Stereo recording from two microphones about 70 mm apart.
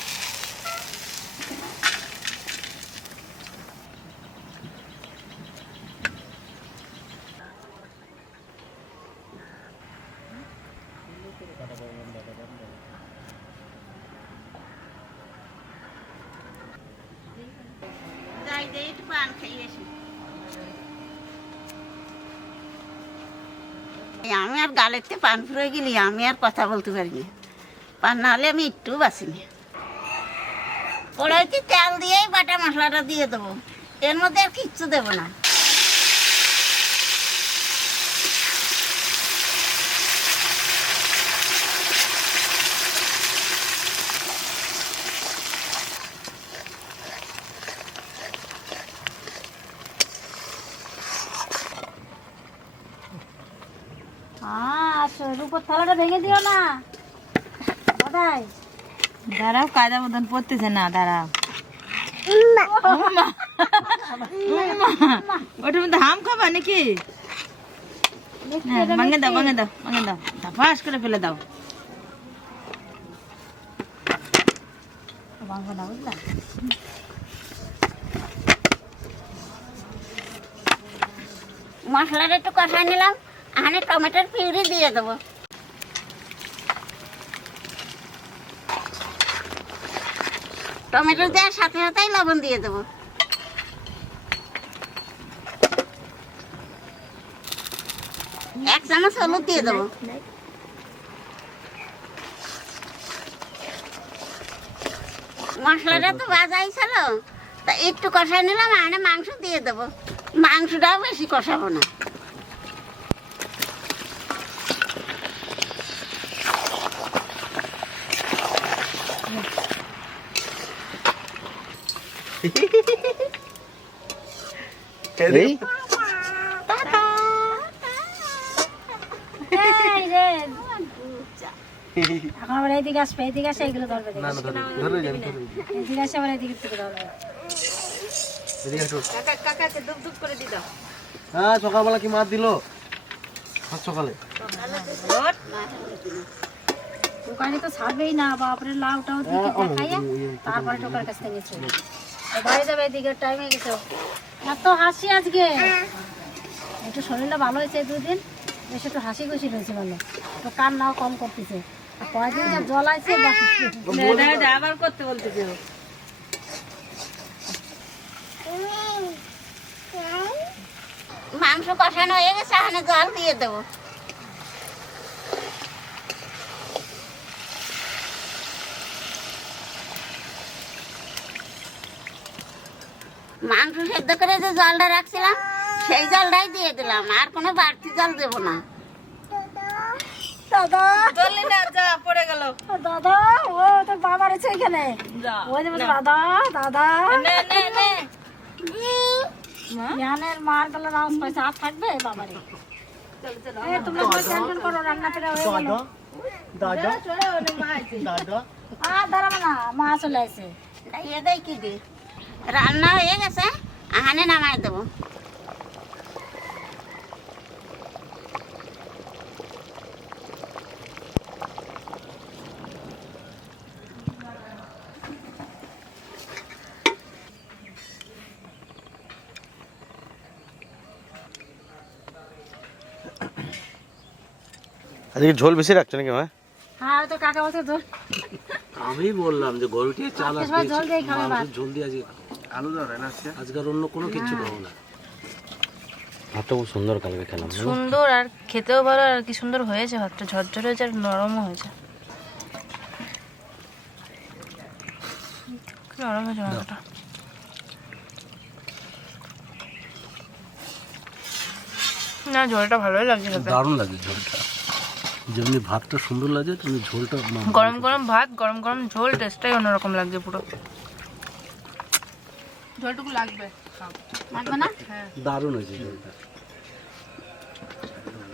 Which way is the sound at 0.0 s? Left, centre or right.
Centre.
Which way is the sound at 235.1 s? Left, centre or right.
Centre.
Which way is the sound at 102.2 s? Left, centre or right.
Centre.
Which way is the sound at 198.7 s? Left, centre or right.
Left.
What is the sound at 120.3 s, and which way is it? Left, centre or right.
Boat, centre.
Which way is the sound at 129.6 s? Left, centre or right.
Right.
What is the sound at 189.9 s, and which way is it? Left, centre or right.
Cat, centre.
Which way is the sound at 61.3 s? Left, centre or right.
Centre.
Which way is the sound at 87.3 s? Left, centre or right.
Centre.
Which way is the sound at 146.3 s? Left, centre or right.
Right.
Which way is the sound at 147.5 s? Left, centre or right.
Centre.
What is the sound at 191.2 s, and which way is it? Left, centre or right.
Speech, left.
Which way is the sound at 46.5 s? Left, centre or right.
Centre.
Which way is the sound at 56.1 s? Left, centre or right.
Left.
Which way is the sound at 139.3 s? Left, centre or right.
Left.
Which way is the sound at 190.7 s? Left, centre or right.
Centre.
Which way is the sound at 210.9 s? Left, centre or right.
Centre.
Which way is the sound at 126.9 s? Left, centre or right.
Centre.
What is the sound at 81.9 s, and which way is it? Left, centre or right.
Speech, right.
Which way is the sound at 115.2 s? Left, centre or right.
Centre.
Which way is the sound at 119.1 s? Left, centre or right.
Centre.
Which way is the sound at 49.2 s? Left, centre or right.
Centre.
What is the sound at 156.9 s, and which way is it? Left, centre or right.
Stir, centre.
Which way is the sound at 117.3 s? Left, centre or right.
Centre.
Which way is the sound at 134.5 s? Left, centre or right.
Left.